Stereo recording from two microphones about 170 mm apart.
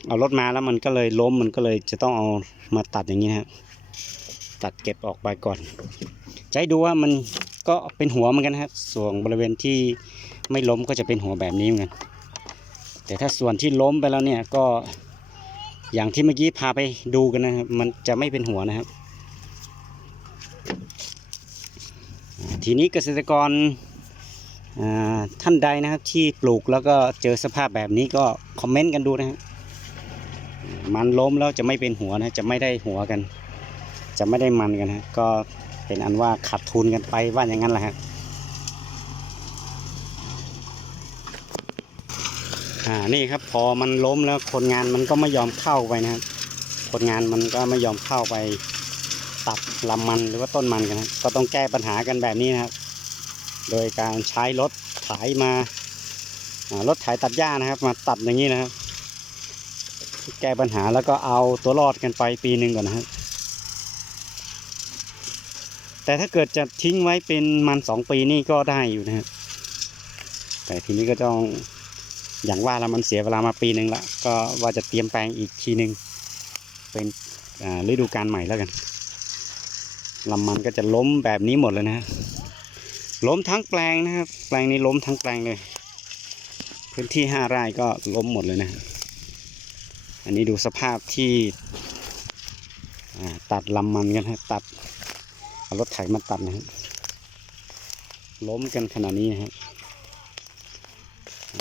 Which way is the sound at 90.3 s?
10° left (ahead or behind).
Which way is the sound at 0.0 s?
Centre (ahead or behind).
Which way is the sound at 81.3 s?
10° left (ahead or behind).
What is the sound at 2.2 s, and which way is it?
Speech, centre (ahead or behind).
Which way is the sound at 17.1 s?
20° left (ahead or behind).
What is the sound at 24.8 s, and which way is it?
Speech, 5° right (ahead or behind).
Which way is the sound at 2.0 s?
10° right (ahead or behind).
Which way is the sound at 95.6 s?
20° right (ahead or behind).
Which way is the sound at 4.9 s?
5° left (ahead or behind).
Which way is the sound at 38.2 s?
40° left (ahead or behind).